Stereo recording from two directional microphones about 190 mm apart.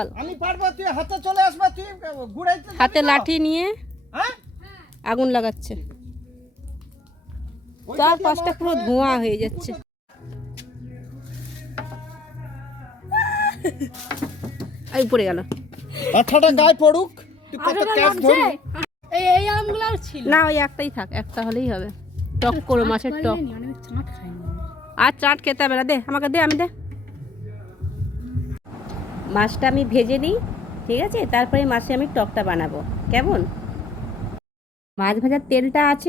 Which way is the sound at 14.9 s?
Centre (ahead or behind).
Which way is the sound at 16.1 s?
35° left (ahead or behind).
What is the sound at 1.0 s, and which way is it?
Speech, 25° right (ahead or behind).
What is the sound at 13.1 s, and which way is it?
Whimper, 55° left (ahead or behind).